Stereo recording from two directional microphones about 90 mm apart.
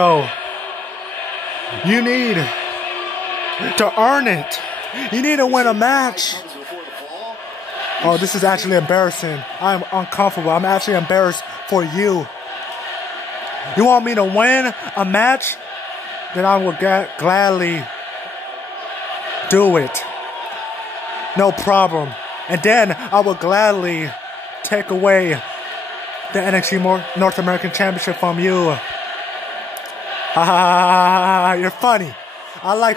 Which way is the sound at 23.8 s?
20° left (ahead or behind).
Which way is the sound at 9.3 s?
45° left (ahead or behind).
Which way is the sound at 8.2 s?
45° left (ahead or behind).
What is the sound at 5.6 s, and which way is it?
Speech, 40° left (ahead or behind).